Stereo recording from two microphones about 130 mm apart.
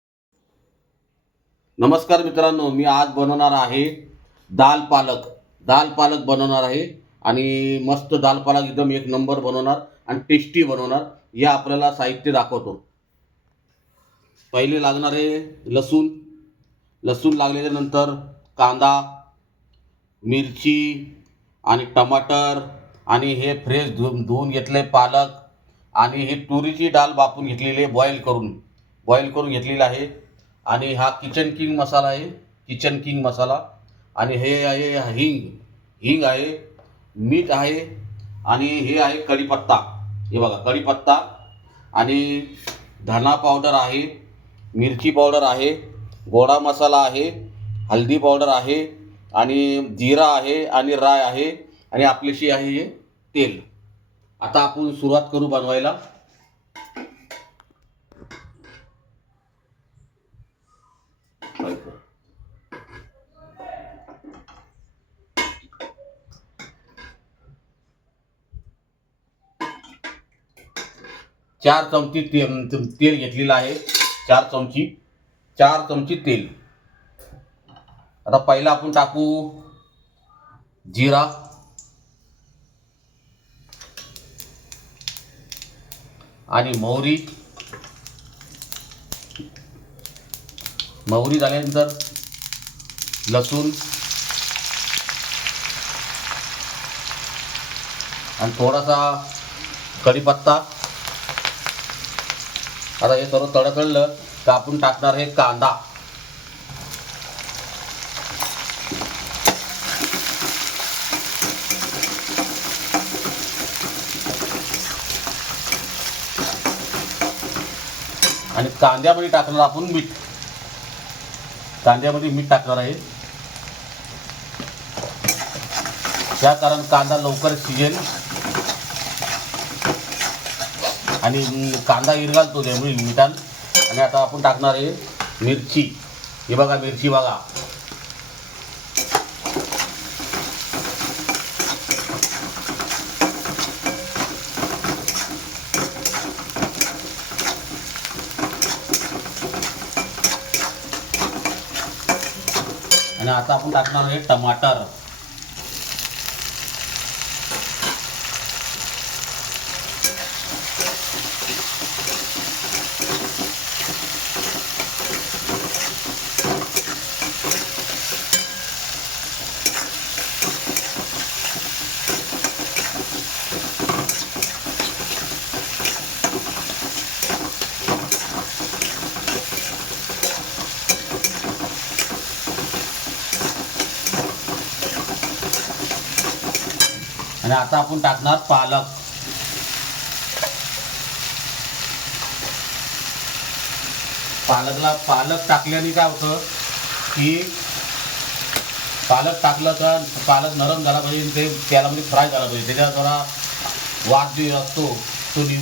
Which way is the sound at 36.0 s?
75° right (ahead or behind).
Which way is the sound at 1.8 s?
Centre (ahead or behind).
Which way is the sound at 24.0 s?
15° right (ahead or behind).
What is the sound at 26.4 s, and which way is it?
A man's voice, 25° right (ahead or behind).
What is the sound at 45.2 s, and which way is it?
Speech, 45° right (ahead or behind).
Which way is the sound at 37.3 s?
90° right.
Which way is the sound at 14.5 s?
80° right.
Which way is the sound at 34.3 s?
60° right (ahead or behind).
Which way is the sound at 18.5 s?
35° right (ahead or behind).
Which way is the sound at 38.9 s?
75° right (ahead or behind).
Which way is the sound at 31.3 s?
25° right (ahead or behind).